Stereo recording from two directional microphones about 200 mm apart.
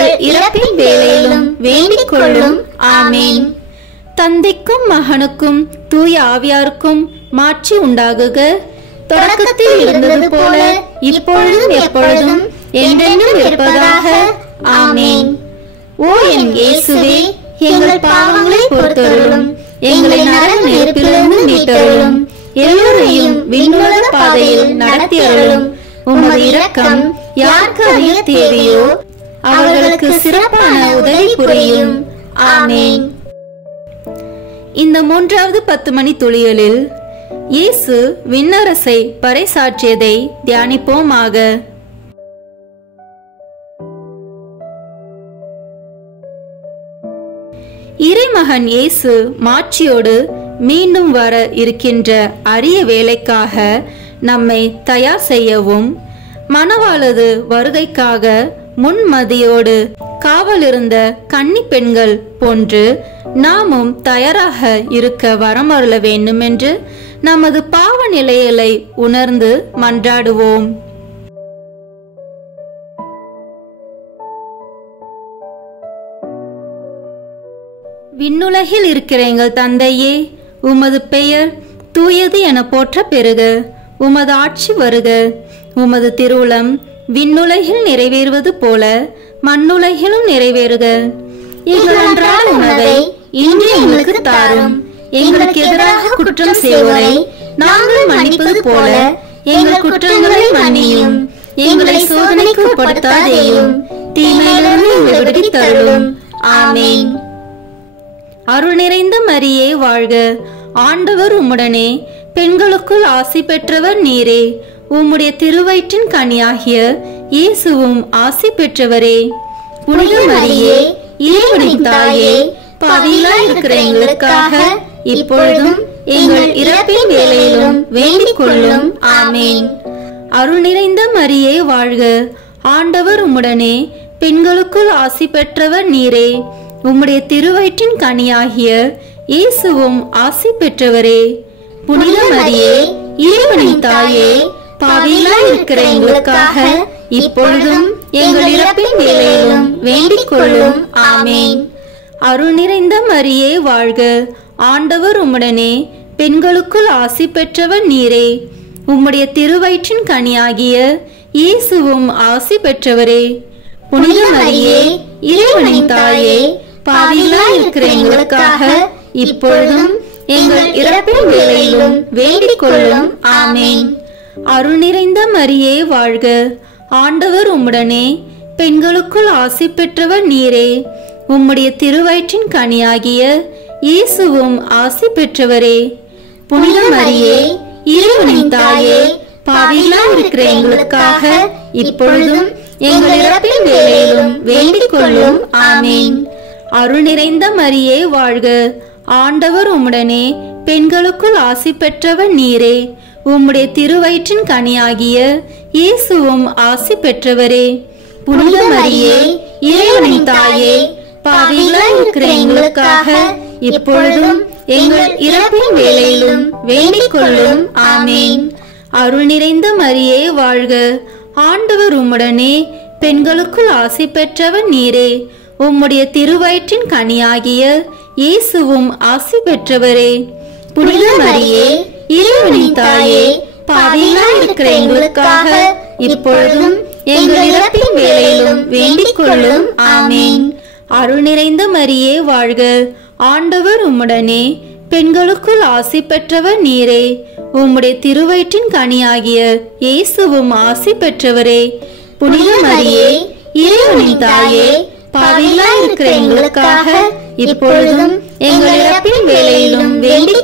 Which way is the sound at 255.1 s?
45° right (ahead or behind).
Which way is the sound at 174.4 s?
45° right (ahead or behind).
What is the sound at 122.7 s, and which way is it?
A woman's voice, 50° right (ahead or behind).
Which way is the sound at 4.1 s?
45° right (ahead or behind).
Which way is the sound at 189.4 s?
45° right (ahead or behind).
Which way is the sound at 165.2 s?
45° right (ahead or behind).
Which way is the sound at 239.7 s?
45° right (ahead or behind).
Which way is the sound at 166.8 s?
50° right (ahead or behind).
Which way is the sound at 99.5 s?
50° right (ahead or behind).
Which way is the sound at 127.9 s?
50° right (ahead or behind).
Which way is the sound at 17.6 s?
40° right (ahead or behind).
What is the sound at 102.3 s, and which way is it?
A woman's voice, 50° right (ahead or behind).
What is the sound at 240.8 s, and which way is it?
A woman's voice, 45° right (ahead or behind).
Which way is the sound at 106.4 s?
50° right (ahead or behind).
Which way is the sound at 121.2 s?
50° right (ahead or behind).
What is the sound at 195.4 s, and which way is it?
A woman's voice, 50° right (ahead or behind).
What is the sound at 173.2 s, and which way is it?
Music, 55° right (ahead or behind).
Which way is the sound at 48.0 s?
50° right (ahead or behind).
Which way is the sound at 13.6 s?
45° right (ahead or behind).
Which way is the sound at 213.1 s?
45° right (ahead or behind).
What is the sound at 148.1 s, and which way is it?
A woman's voice, 45° right (ahead or behind).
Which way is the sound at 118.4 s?
50° right (ahead or behind).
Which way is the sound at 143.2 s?
50° right (ahead or behind).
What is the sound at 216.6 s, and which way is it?
A woman's voice, 45° right (ahead or behind).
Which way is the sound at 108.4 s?
50° right (ahead or behind).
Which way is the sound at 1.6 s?
45° right (ahead or behind).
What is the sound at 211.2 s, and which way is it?
A woman's voice, 45° right (ahead or behind).